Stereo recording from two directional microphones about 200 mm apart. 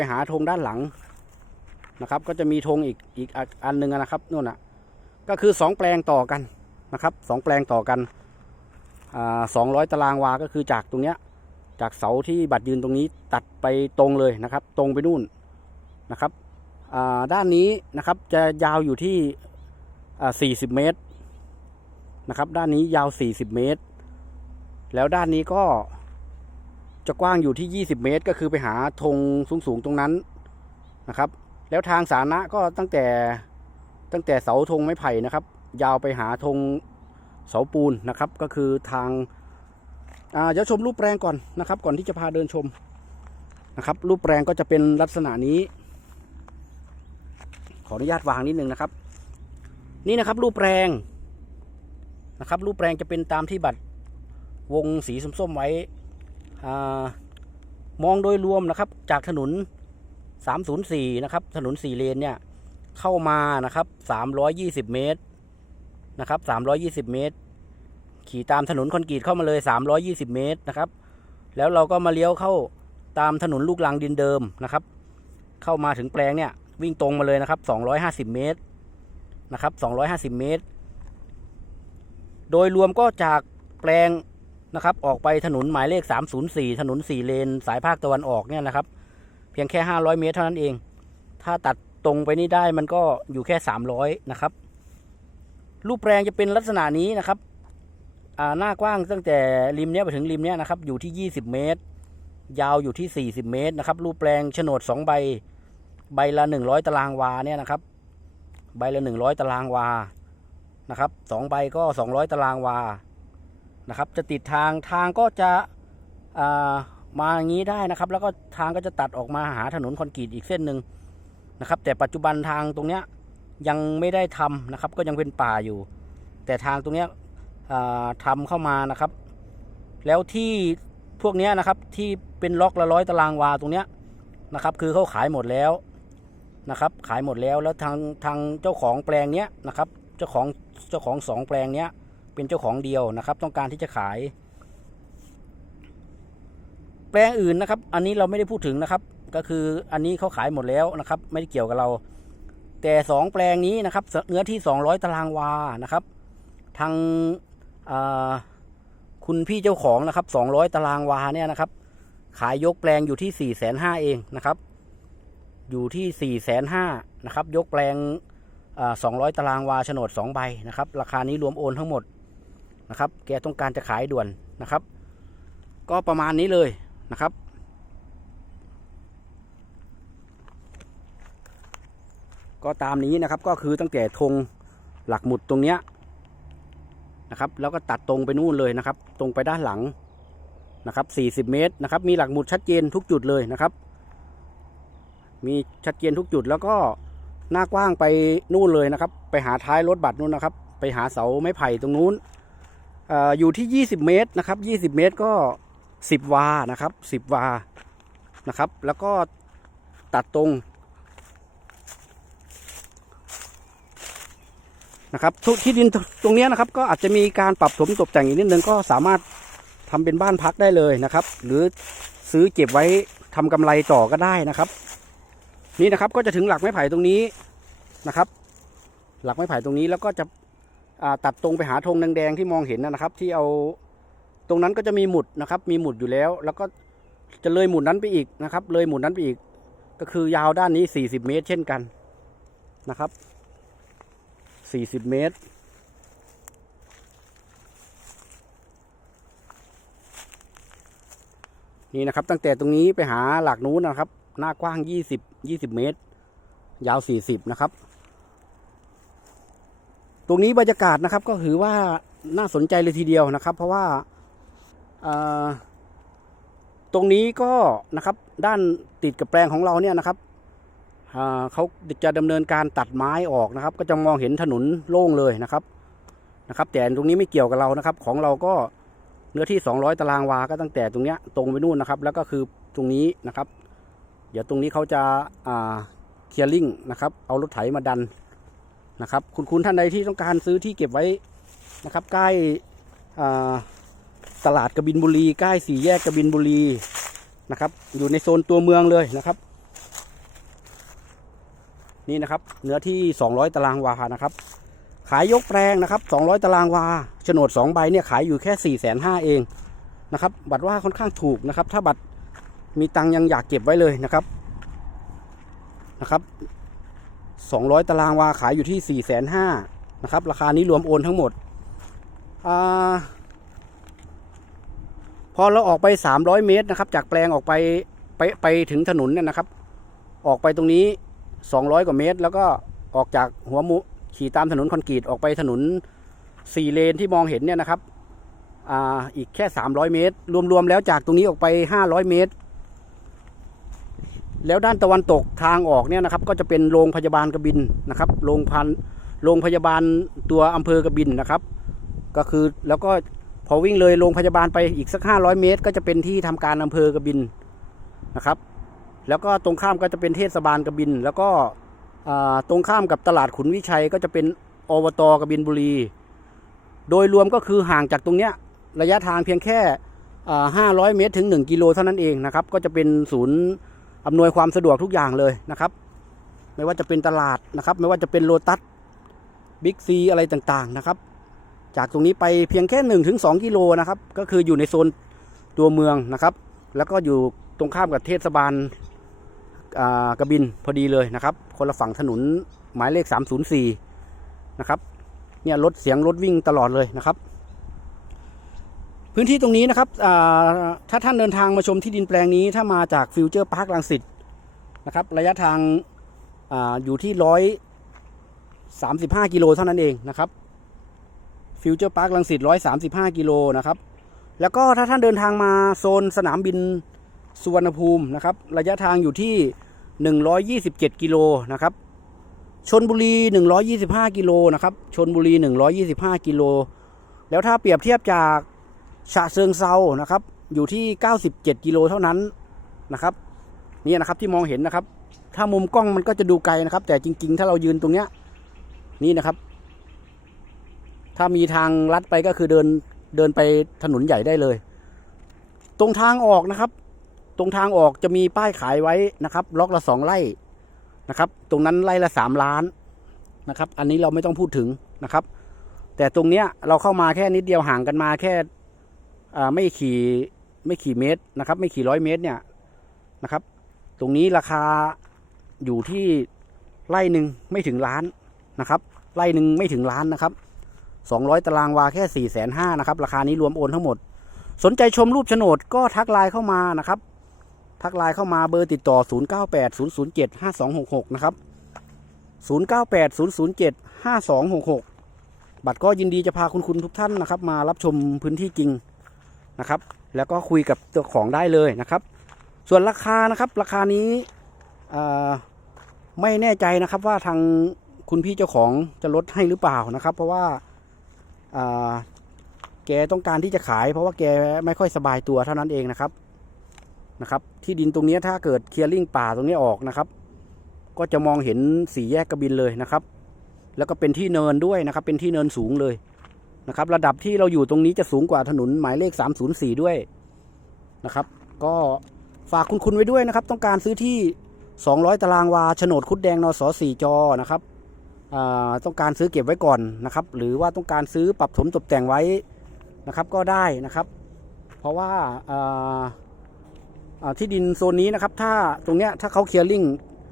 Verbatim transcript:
ไปหาธงด้านหลังนะครับก็จะมีธงอีกอีกอันหนึ่งนะครับนู่นน่ะก็คือสองแปลงต่อกันนะครับสองแปลงต่อกันอ่าสองร้อยตารางวาก็คือจากตรงเนี้ยจากเสาที่บัตรยืนตรงนี้ตัดไปตรงเลยนะครับตรงไปนู่นนะครับอ่าด้านนี้นะครับจะยาวอยู่ที่อ่าสี่สิบเมตรนะครับด้านนี้ยาวสี่สิบเมตรแล้วด้านนี้ก็จะกว้างอยู่ที่ยี่สิบเมตรก็คือไปหาธงสูงๆตรงนั้นนะครับแล้วทางสาธารณะก็ตั้งแต่ตั้งแต่เสาธงไม้ไผ่นะครับยาวไปหาธงเสาปูนนะครับก็คือทางอ่าเดี๋ยวชมรูปแปลงก่อนนะครับก่อนที่จะพาเดินชมนะครับรูปแปลงก็จะเป็นลักษณะนี้ขออนุญาตวางนิดนึงนะครับนี่นะครับรูปแปลงนะครับรูปแปลงจะเป็นตามที่บัตรวงสีส้มๆไว้อ่ามองโดยรวมนะครับจากถนนสามศูนย์สี่นะครับถนนสี่เลนเนี่ยเข้ามานะครับสามร้อยยี่สิบเมตรนะครับสามร้อยยี่สิบเมตรขี่ตามถนนคอนกรีตเข้ามาเลยสามร้อยยี่สิบเมตรนะครับแล้วเราก็มาเลี้ยวเข้าตามถนนลูกรังดินเดิมนะครับเข้ามาถึงแปลงเนี่ยวิ่งตรงมาเลยนะครับสองร้อยห้าสิบเมตรนะครับสองร้อยห้าสิบเมตรโดยรวมก็จากแปลงนะครับออกไปถนนหมายเลขสามศูนย์สี่ถนนสี่เลนสายภาคตะวันออกเนี่ยนะครับเพียงแค่ห้าร้อยเมตรเท่านั้นเองถ้าตัดตรงไปนี่ได้มันก็อยู่แค่สามร้อยนะครับรูปแปลงจะเป็นลักษณะนี้นะครับอ่าหน้ากว้างตั้งแต่ริมเนี้ยไปถึงริมเนี้ยนะครับอยู่ที่ยี่สิบเมตรยาวอยู่ที่สี่สิบเมตรนะครับรูปแปลงโฉนดสองใบใบละหนึ่งร้อยตารางวาเนี่ยนะครับใบละหนึ่งร้อยตารางวานะครับสองใบก็สองร้อยตารางวานะครับจะติดทางทางก็จะอ่ามาอย่างนี้ได้นะครับแล้วก็ทางก็จะตัดออกมาหาถนนคอนกรีตอีกเส้นหนึ่งนะครับแต่ปัจจุบันทางตรงเนี้ยยังไม่ได้ทำนะครับก็ยังเป็นป่าอยู่แต่ทางตรงเนี้ยทำเข้ามานะครับแล้วที่พวกนี้นะครับที่เป็นล็อกละร้อยตารางวาตรงเนี้ยนะครับคือเขาขายหมดแล้วนะครับขายหมดแล้วแล้วทางทางเจ้าของแปลงเนี้ยนะครับเจ้าของเจ้าของสองแปลงเนี้ยเป็นเจ้าของเดียวนะครับต้องการที่จะขายแปลงอื่นนะครับอันนี้เราไม่ได้พูดถึงนะครับก็คืออันนี้เขาขายหมดแล้วนะครับไม่ได้เกี่ยวกับเราแต่สองแปลงนี้นะครับเนื้อที่สองร้อยตารางวานะครับทางคุณพี่เจ้าของนะครับสองร้อยตารางวาเนี่ยนะครับขายยกแปลงอยู่ที่ สี่แสนห้าหมื่น เองนะครับอยู่ที่ สี่แสนห้าหมื่น นะครับยกแปลงสองร้อยตารางวาโฉนดสองใบนะครับราคานี้รวมโอนทั้งหมดนะครับแกต้องการจะขายด่วนนะครับก็ประมาณนี้เลยนะครับก็ตามนี้นะครับก็คือตั้งแต่ธงหลักหมุดตรงเนี้ยนะครับแล้วก็ตัดตรงไปนู่นเลยนะครับตรงไปด้านหลังนะครับสี่สิบเมตรนะครับมีหลักหมุดชัดเจนทุกจุดเลยนะครับมีชัดเจนทุกจุดแล้วก็หน้ากว้างไปนู่นเลยนะครับไปหาท้ายรถบัตรนู่นนะครับไปหาเสาไม้ไผ่ตรงนู้น อ, อยู่ที่ยี่สิบเมตรนะครับยี่สิบเมตรก็สิบวานะครับสิบวานะครับแล้วก็ตัดตรงนะครับที่ดินตรงนี้นะครับก็อาจจะมีการปรับถมตกแต่งอีกนิดนึงก็สามารถทำเป็นบ้านพักได้เลยนะครับหรือซื้อเก็บไว้ทำกำไรต่อก็ได้นะครับนี่นะครับก็จะถึงหลักไม้ไผ่ตรงนี้นะครับหลักไม้ไผ่ตรงนี้แล้วก็จะตัดตรงไปหาธงแดงๆที่มองเห็นนะครับที่เอาตรงนั้นก็จะมีหมุดนะครับมีหมุดอยู่แล้วแล้วก็จะเลยหมุดนั้นไปอีกนะครับเลยหมุดนั้นไปอีกก็คือยาวด้านนี้สี่สิบเมตรเช่นกันนะครับสี่สิบเมตรนี่นะครับตั้งแต่ตรงนี้ไปหาหลักนู้นนะครับหน้ากว้างยี่สิบ ยี่สิบเมตรยาวสี่สิบนะครับตรงนี้บรรยากาศนะครับก็ถือว่าน่าสนใจเลยทีเดียวนะครับเพราะว่าตรงนี้ก็นะครับด้านติดกับแปลงของเราเนี่ยนะครับ เขาจะดำเนินการตัดไม้ออกนะครับก็จะมองเห็นถนนโล่งเลยนะครับนะครับแต่ตรงนี้ไม่เกี่ยวกับเรานะครับของเราก็เนื้อที่สองร้อยตารางวาก็ตั้งแต่ตรงเนี้ยตรงไปนู่นนะครับแล้วก็คือตรงนี้นะครับเดี๋ยวตรงนี้เขาจะอ่าเคลียร์ลิงนะครับเอารถไถมาดันนะครับคุณคุณท่านใดที่ต้องการซื้อที่เก็บไว้นะครับใกล้ตลาดกบินบุรีใกล้สี่แยกกบินบุรีนะครับอยู่ในโซนตัวเมืองเลยนะครับนี่นะครับเนื้อที่สองร้อยตารางวานะครับขายยกแปลงนะครับสองร้อยตารางวาโฉนดสองใบเนี่ยขายอยู่แค่ สี่แสนห้าหมื่น เองนะครับบัตรว่าค่อนข้างถูกนะครับถ้าบัตรมีตังยังอยากเก็บไว้เลยนะครับนะครับสองร้อยตารางวาขายอยู่ที่ สี่แสนห้าหมื่น นะครับราคานี้รวมโอนทั้งหมดอ่าพอเราออกไปสามร้อยเมตรนะครับจากแปลงออกไปไปไปถึงถนนเนี่ยนะครับออกไปตรงนี้สองร้อยกว่าเมตรแล้วก็ออกจากหัวมุขี่ตามถนนคอนกรีตออกไปถนนสี่เลนที่มองเห็นเนี่ยนะครับอ่าอีกแค่สามร้อยเมตรรวมๆแล้วจากตรงนี้ออกไปห้าร้อยเมตรแล้วด้านตะวันตกทางออกเนี่ยนะครับก็จะเป็นโรงพยาบาลกบินนะครับโรงพันโรงพยาบาลตัวอำเภอกบินนะครับก็คือแล้วก็พอวิ่งเลยโรงพยาบาลไปอีกสักห้าร้อยเมตรก็จะเป็นที่ทำการอำเภอกบินนะครับแล้วก็ตรงข้ามก็จะเป็นเทศบาลกบินแล้วก็ตรงข้ามกับตลาดขุนวิชัยก็จะเป็นอบต.กบินบุรีโดยรวมก็คือห่างจากตรงเนี้ยระยะทางเพียงแค่ห้าร้อยเมตรถึงหนึ่งกิโลเท่านั้นเองนะครับก็จะเป็นศูนย์อำนวยความสะดวกทุกอย่างเลยนะครับไม่ว่าจะเป็นตลาดนะครับไม่ว่าจะเป็นโลตัสบิ๊กซีอะไรต่างๆนะครับจากตรงนี้ไปเพียงแค่หนึ่งถึงสองกิโลนะครับก็คืออยู่ในโซนตัวเมืองนะครับแล้วก็อยู่ตรงข้ามกับเทศบาลกบินพอดีเลยนะครับคนละฝั่งถนนหมายเลขสามศูนย์สี่นะครับเนี่ยรถเสียงรถวิ่งตลอดเลยนะครับพื้นที่ตรงนี้นะครับถ้าท่านเดินทางมาชมที่ดินแปลงนี้ถ้ามาจากฟิวเจอร์พาร์ครังสิตนะครับระยะทาง อ, อยู่ที่ร้อยสามสิบห้ากิโลเท่านั้นเองนะครับฟิวเจอร์พาร์ครังสิตร้อยสามสิบห้ากิโลนะครับแล้วก็ถ้าท่านเดินทางมาโซนสนามบินสุวรรณภูมินะครับระยะทางอยู่ที่หนึ่งร้อยยี่สิบเจ็ดกิโลนะครับชลบุรีหนึ่งร้อยยี่สิบห้ากิโลนะครับชลบุรีหนึ่งร้อยยี่สิบห้ากิโลแล้วถ้าเปรียบเทียบจากฉะเชิงเทรานะครับอยู่ที่เก้าสิบเจ็ดกิโลเท่านั้นนะครับนี่นะครับที่มองเห็นนะครับถ้ามุมกล้องมันก็จะดูไกลนะครับแต่จริงๆถ้าเรายืนตรงเนี้ยนี่นะครับถ้ามีทางลัดไปก็คือเดินเดินไปถนนใหญ่ได้เลยตรงทางออกนะครับตรงทางออกจะมีป้ายขายไว้นะครับล็อกละสองไร่นะครับตรงนั้นไร่ละสามล้านนะครับอันนี้เราไม่ต้องพูดถึงนะครับแต่ตรงเนี้ยเราเข้ามาแค่นิดเดียวห่างกันมาแค่อ่าไม่ขี่ไม่ขี่เมตรนะครับไม่ขี่ร้อยเมตรเนี่ยนะครับตรงนี้ราคาอยู่ที่ไร่หนึ่งไม่ถึงล้านนะครับไร่หนึ่งไม่ถึงล้านนะครับสองร้อยตารางวาแค่สี่แสนห้านะครับราคานี้รวมโอนทั้งหมดสนใจชมรูปโฉนดก็ทักไลน์เข้ามานะครับทักไลน์เข้ามาเบอร์ติดต่อศูนย์ เก้า แปด ศูนย์ ศูนย์ เจ็ด ห้า สอง หก หกนะครับศูนย์ เก้า แปด ศูนย์ ศูนย์ เจ็ด ห้า สอง หก หกบัตรก็ยินดีจะพาคุณคุณทุกท่านนะครับมารับชมพื้นที่จริงนะครับแล้วก็คุยกับเจ้าของได้เลยนะครับส่วนราคานะครับราคานี้ไม่แน่ใจนะครับว่าทางคุณพี่เจ้าของจะลดให้หรือเปล่านะครับเพราะว่าแกต้องการที่จะขายเพราะว่าแกไม่ค่อยสบายตัวเท่านั้นเองนะครับนะครับที่ดินตรงนี้ถ้าเกิดเคลียร์ลิงป่าตรงนี้ออกนะครับก็จะมองเห็นสี่แยกกบินเลยนะครับแล้วก็เป็นที่เนินด้วยนะครับเป็นที่เนินสูงเลยนะครับระดับที่เราอยู่ตรงนี้จะสูงกว่าถนนหมายเลขสามศูนย์สี่ด้วยนะครับก็ฝากคุณคุณไว้ด้วยนะครับต้องการซื้อที่สองร้อยตารางวาโฉนดคุดแดงนสสี่จนะครับต้องการซื้อเก็บไว้ก่อนนะครับหรือว่าต้องการซื้อปรับถมตกแต่งไว้นะครับก็ได้นะครับเพราะว่าที่ดินโซนนี้นะครับถ้าตรงเนี้ยถ้าเขาเคลียร์ลิง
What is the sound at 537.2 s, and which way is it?
Speech, 15° left (ahead or behind).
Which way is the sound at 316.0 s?
20° left (ahead or behind).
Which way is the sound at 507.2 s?
15° left (ahead or behind).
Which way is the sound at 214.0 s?
Centre (ahead or behind).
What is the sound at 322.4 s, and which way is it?
Speech, 20° left (ahead or behind).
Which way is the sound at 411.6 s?
30° left (ahead or behind).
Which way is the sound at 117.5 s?
5° left (ahead or behind).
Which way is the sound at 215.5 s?
10° right (ahead or behind).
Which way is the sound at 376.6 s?
15° left (ahead or behind).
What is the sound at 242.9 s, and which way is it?
Speech, 25° right (ahead or behind).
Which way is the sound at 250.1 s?
5° right (ahead or behind).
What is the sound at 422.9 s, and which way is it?
Speech, 15° left (ahead or behind).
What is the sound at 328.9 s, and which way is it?
Speech, centre (ahead or behind).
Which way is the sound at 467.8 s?
10° left (ahead or behind).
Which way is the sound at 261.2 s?
35° left (ahead or behind).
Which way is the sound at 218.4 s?
10° right (ahead or behind).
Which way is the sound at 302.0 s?
10° left (ahead or behind).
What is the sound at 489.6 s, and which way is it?
Speech, centre (ahead or behind).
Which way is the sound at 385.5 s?
10° left (ahead or behind).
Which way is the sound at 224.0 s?
15° right (ahead or behind).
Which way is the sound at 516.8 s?
5° left (ahead or behind).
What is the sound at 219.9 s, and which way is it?
Speech, 15° right (ahead or behind).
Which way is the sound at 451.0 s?
10° left (ahead or behind).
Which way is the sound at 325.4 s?
Centre (ahead or behind).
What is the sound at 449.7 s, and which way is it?
A man's voice, 25° left (ahead or behind).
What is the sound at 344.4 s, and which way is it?
Speech, 20° left (ahead or behind).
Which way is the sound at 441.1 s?
20° left (ahead or behind).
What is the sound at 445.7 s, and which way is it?
Speech, 20° left (ahead or behind).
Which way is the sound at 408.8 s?
30° left (ahead or behind).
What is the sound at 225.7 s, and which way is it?
Speech, 5° right (ahead or behind).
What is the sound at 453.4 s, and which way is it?
A man's voice, 30° left (ahead or behind).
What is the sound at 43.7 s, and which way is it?
Speech, centre (ahead or behind).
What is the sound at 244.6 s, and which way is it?
Speech, 10° right (ahead or behind).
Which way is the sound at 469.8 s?
20° left (ahead or behind).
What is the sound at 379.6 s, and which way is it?
Speech, 30° left (ahead or behind).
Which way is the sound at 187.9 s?
5° left (ahead or behind).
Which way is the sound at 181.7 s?
10° left (ahead or behind).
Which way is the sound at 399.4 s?
25° left (ahead or behind).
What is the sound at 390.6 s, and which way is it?
Speech, 5° right (ahead or behind).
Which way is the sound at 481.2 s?
20° left (ahead or behind).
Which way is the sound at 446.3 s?
10° left (ahead or behind).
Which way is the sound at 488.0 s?
10° left (ahead or behind).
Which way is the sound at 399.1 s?
35° left (ahead or behind).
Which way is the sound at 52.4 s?
5° left (ahead or behind).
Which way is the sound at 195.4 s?
10° left (ahead or behind).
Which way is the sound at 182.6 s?
5° left (ahead or behind).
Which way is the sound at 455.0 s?
Centre (ahead or behind).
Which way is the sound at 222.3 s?
10° right (ahead or behind).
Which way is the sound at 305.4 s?
15° left (ahead or behind).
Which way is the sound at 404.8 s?
35° left (ahead or behind).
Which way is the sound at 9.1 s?
10° left (ahead or behind).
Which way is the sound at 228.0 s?
10° left (ahead or behind).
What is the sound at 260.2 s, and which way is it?
A man's voice, 15° left (ahead or behind).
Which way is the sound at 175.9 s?
Centre (ahead or behind).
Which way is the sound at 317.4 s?
25° left (ahead or behind).